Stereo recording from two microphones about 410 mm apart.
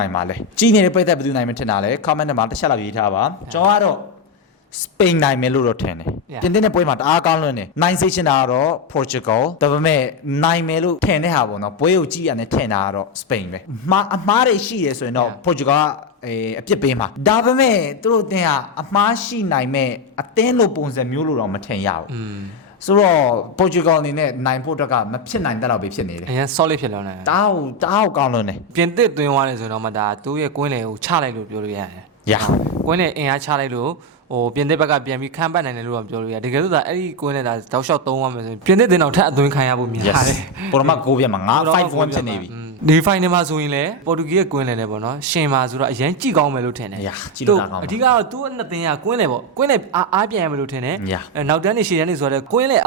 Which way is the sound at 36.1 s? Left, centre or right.
Right.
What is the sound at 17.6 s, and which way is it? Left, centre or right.
Speech, left.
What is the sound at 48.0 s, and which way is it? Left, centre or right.
A man's voice, right.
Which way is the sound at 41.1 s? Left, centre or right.
Left.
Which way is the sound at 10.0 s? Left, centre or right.
Left.